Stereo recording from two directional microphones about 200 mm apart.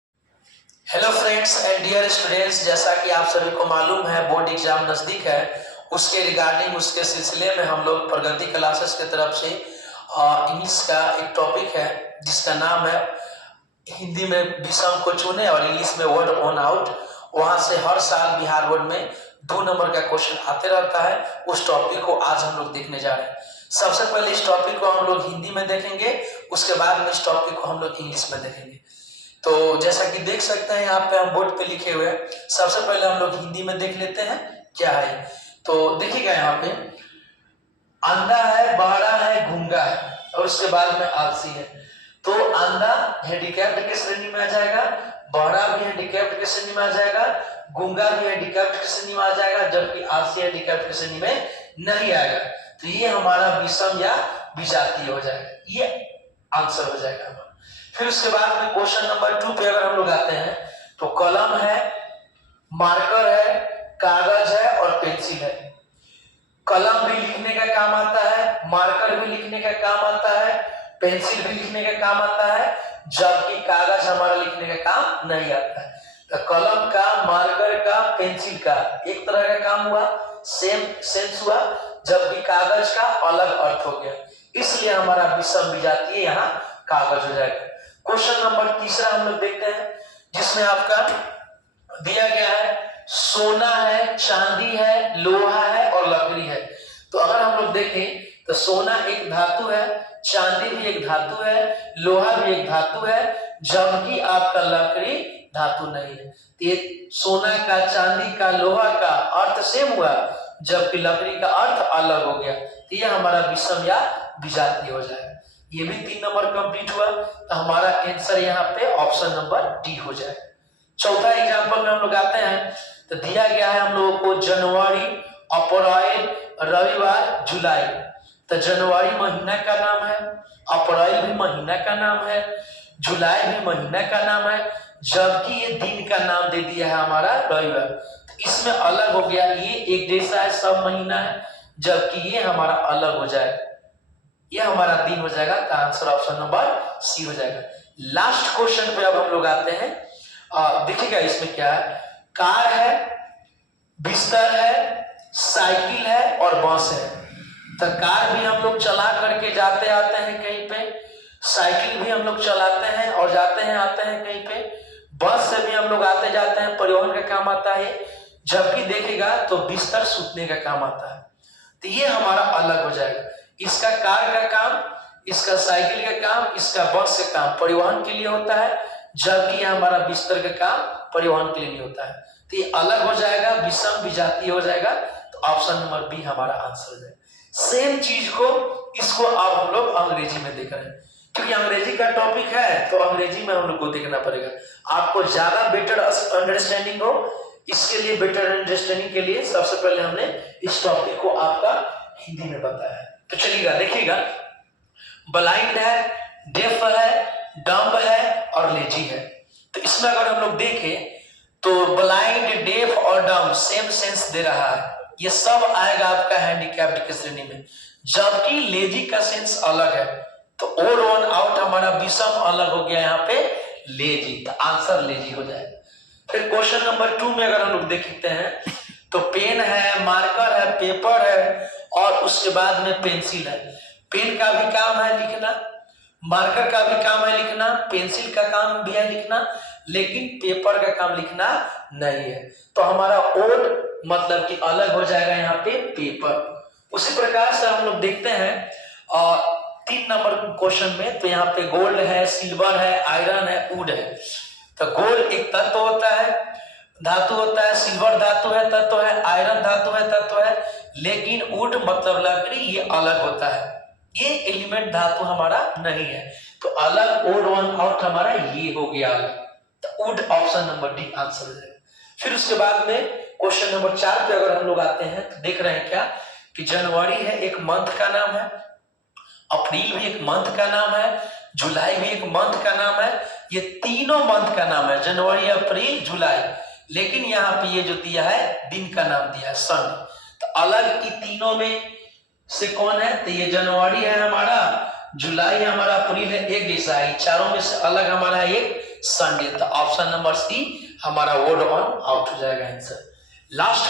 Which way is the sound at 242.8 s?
10° left (ahead or behind).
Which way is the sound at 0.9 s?
15° left (ahead or behind).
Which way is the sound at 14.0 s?
15° left (ahead or behind).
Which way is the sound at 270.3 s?
5° left (ahead or behind).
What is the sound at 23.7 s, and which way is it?
A man's voice, 15° left (ahead or behind).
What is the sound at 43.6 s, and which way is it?
A man's voice, 15° left (ahead or behind).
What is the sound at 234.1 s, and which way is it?
Speech, 10° left (ahead or behind).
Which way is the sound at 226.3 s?
5° left (ahead or behind).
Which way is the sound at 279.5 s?
5° left (ahead or behind).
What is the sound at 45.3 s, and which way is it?
A man's voice, 15° left (ahead or behind).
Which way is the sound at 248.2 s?
10° left (ahead or behind).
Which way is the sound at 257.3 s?
5° left (ahead or behind).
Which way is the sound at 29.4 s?
15° left (ahead or behind).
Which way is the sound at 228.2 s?
10° left (ahead or behind).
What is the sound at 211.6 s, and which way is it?
A man's voice, 5° left (ahead or behind).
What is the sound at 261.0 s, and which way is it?
Speech, 5° left (ahead or behind).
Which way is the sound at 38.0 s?
15° left (ahead or behind).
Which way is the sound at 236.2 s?
10° left (ahead or behind).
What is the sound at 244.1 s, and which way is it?
A man's voice, 5° left (ahead or behind).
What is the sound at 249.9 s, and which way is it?
A man's voice, 10° left (ahead or behind).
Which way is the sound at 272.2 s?
10° left (ahead or behind).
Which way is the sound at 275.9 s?
5° left (ahead or behind).